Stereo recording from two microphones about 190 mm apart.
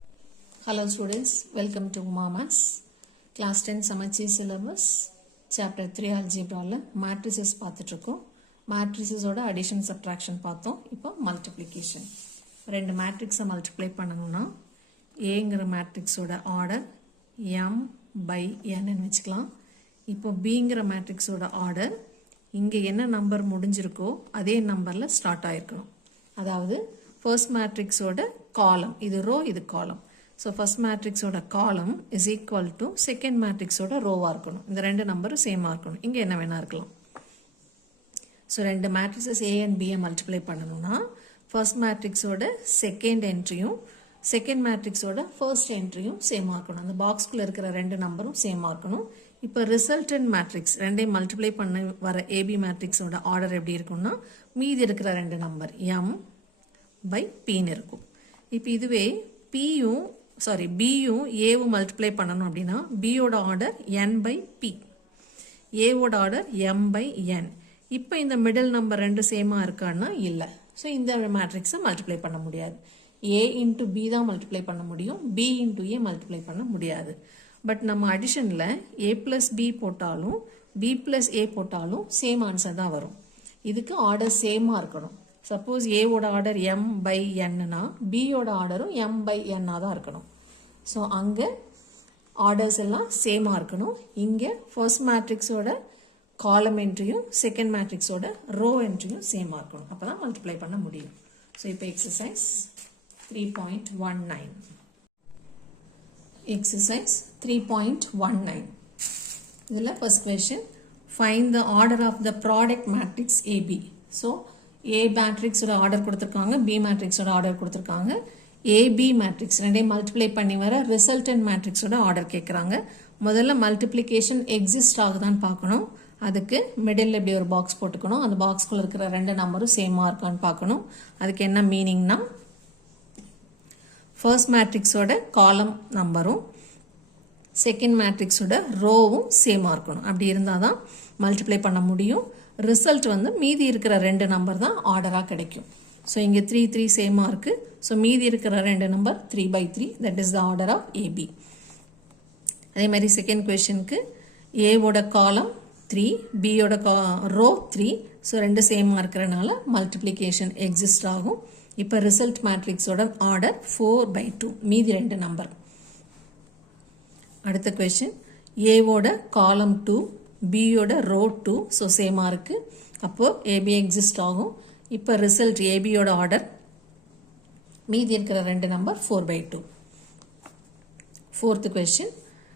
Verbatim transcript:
Hello students, welcome to Uma Maths. Class ten Samachi syllabus, chapter three algebra matrices பார்த்துட்டு matrices ஓட addition subtraction பார்த்தோம். இப்போ multiplication. ரெண்டு matrix multiply பண்ணனும்னா Aங்கிற matrix ஓட order m by n ன்னு வெச்சுக்கலாம். இப்போ Bங்கிற matrix ஓட order இங்க என்ன நம்பர் முடிஞ்சிருக்கோ அதே நம்பர்ல ஸ்டார்ட் ஆயிருக்கணும். அதாவது first matrix ஓட column, இது row இது column. So first matrix ஓட column is equal to second matrix ஓட row ஆ இருக்கணும். இந்த ரெண்டு நம்பரும் சேமா இருக்கணும். இங்க என்ன வேணா இருக்கலாம். So ரெண்டு matrices A and B multiply பண்ணனும்னா first matrix ஓட second entryயும் second matrix ஓட first entryயும் சேமா இருக்கணும். அந்த பாக்ஸ்க்குள்ள இருக்கிற ரெண்டு நம்பரும் சேமா இருக்கணும். இப்போ resultant matrix ரெண்டையும் multiply பண்ண வர A B matrix ஓட ஆர்டர் எப்படி இருக்கும்னா மீதி இருக்கிற ரெண்டு நம்பர் m by p ன்னு இருக்கும். இப்போ இதுவே p யும் சாரி b யும் a வும் மல்டிப்ளை பண்ணனும் அப்படினா b ஓட order n by p, a ஓட ஆர்டர் m by n. இப்போ இந்த மிடில் நம்பர் ரெண்டு சேமா இருக்கான்னா இல்ல. சோ இந்த மேட்ரிக்ஸை மல்டிப்ளை பண்ண முடியாது. a into b தான் மல்டிப்ளை பண்ண முடியும், b into a மல்டிப்ளை பண்ண முடியாது. பட் நம்ம அடிஷன்ல a plus b போட்டாலும் b plus a போட்டாலும் சேம் ஆன்சர் தான் வரும். இதுக்கு ஆர்டர் சேமா இருக்கணும். சப்போஸ் a ஓட ஆர்டர் m by n னா b ஓட ஆர்டரும் m by n ஆ தான் இருக்கணும். சோ அங்க ஆர்டர்ஸ் எல்லாம் சேமா இருக்கணும். இங்க ஃபர்ஸ்ட் மேட்ரிக்ஸோட காலம் என்ட்ரியும் செகண்ட் மேட்ரிக்ஸோட ரோ என்ட்ரியும் சேமா இருக்கணும். அப்பதான் மல்டிப்ளை பண்ண முடியும். சோ இப்போ exercise three point one nine. Exercise three point one nine. இதுல first question, find the order of the product matrix A B. So A matrix ஓட ஆர்டர் கொடுத்திருக்காங்க, B matrix ஓட ஆர்டர் கொடுத்திருக்காங்க. A B matrix ரெண்டையும் multiply பண்ணி வர resultant matrix ஓட order கேக்குறாங்க. முதல்ல multiplication exist ஆகுதான்னு பார்க்கணும். அதுக்கு மிடில்ல இப்படி ஒரு பாக்ஸ் போட்டுக்கணும். அந்த பாக்ஸ்க்குள்ள இருக்கிற ரெண்டு நம்பரும் சேமா இருக்கான்னு பார்க்கணும். அதுக்கு என்ன மீனிங்னா first matrix ஓட காலம் நம்பரும் second matrix ஓட ரோவும் சேமா இருக்கணும். அப்படி இருந்தாதான் மல்டிப்ளை பண்ண முடியும். ரிசல்ட் வந்து மீதி இருக்கிற ரெண்டு நம்பர் தான் ஆர்டரா கிடைக்கும். சோ இங்க three three சேமா இருக்கு. சோ மீதி இருக்கிற ரெண்டு number three by three, that is the order of A B. அதே மாதிரி செகண்ட் क्वेश्चनக்கு A ஓட காலம் three, B ஓட ரோ three. சோ ரெண்டு சேமா இருக்கறனால மல்டிப்ளிகேஷன் எக்ஸிஸ்ட் ஆகும். இப்போ result மேட்ரிக்ஸோட order four by two, மீதி ரெண்டு நம்பர். அடுத்த क्वेश्चन, A ஓட காலம் two, B ஓட ரோ two, சோ சேமா இருக்கு. அப்போ A B எக்ஸிஸ்ட் ஆகும். இப்போ ரிசல்ட் A B ஓட ஆர்டர் மீதி இருக்கிற ரெண்டு number four by two. Fourth question,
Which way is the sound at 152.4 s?
40° right (ahead or behind).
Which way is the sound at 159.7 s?
30° right (ahead or behind).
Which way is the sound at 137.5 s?
30° right (ahead or behind).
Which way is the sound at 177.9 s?
25° right (ahead or behind).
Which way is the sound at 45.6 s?
30° right (ahead or behind).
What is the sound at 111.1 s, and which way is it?
A woman's voice, 40° right (ahead or behind).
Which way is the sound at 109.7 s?
25° right (ahead or behind).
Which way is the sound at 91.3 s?
25° right (ahead or behind).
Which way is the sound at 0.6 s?
30° right (ahead or behind).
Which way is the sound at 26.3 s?
30° right (ahead or behind).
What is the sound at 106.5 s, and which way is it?
A woman's voice, 35° right (ahead or behind).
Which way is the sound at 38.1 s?
40° right (ahead or behind).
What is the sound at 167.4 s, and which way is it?
A woman's voice, 40° right (ahead or behind).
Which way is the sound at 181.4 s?
30° right (ahead or behind).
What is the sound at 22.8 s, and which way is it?
A woman's voice, 45° right (ahead or behind).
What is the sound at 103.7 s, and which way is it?
A woman's voice, 30° right (ahead or behind).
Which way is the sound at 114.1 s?
25° right (ahead or behind).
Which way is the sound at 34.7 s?
45° right (ahead or behind).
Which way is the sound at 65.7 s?
50° right (ahead or behind).